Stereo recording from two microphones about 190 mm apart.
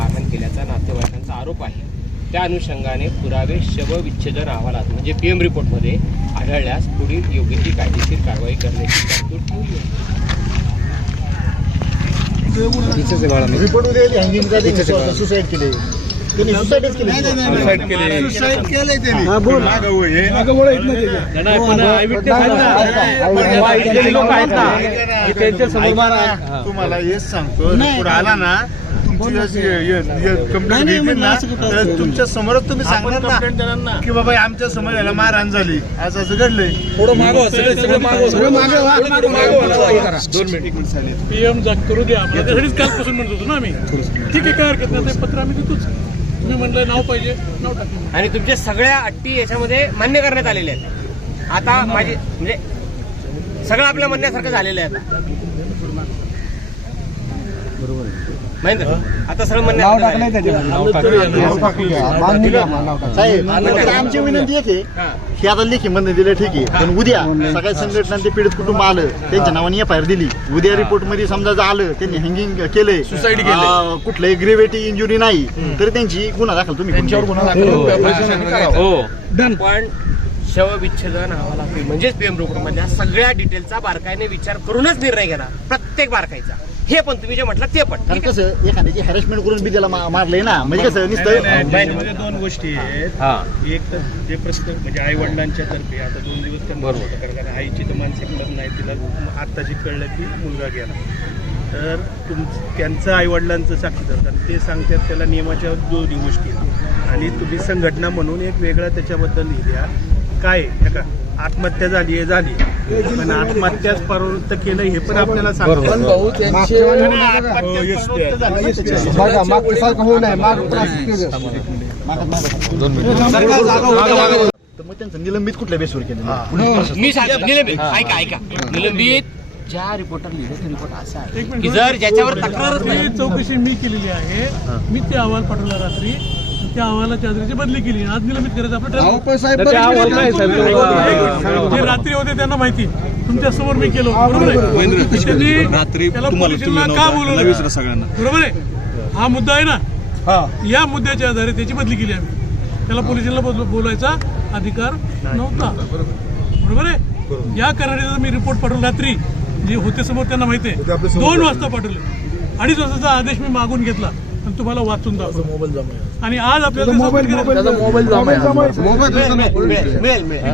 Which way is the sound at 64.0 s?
50° right (ahead or behind).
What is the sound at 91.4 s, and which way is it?
Speech, 65° left (ahead or behind).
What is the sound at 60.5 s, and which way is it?
A man's voice, 40° right (ahead or behind).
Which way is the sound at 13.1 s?
40° left (ahead or behind).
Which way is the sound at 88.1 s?
55° right (ahead or behind).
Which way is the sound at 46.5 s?
20° right (ahead or behind).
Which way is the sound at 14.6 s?
35° left (ahead or behind).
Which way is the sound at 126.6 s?
50° left (ahead or behind).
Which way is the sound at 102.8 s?
10° left (ahead or behind).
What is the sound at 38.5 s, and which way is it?
A man's voice, 60° right (ahead or behind).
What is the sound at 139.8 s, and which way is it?
Speech, 15° left (ahead or behind).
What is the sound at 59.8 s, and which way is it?
A man's voice, 30° left (ahead or behind).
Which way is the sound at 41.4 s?
30° right (ahead or behind).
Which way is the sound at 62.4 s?
25° left (ahead or behind).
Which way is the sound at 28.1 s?
Centre (ahead or behind).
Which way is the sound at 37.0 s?
40° right (ahead or behind).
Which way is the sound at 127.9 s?
50° left (ahead or behind).